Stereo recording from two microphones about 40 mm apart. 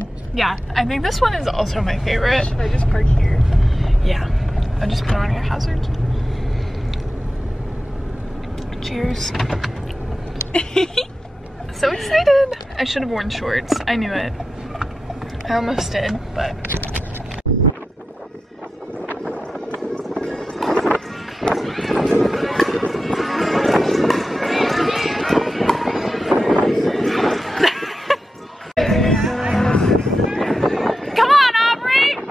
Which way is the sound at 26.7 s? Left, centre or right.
Centre.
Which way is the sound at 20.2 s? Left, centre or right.
Centre.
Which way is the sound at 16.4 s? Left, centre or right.
Centre.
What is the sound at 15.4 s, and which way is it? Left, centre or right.
Speech, centre.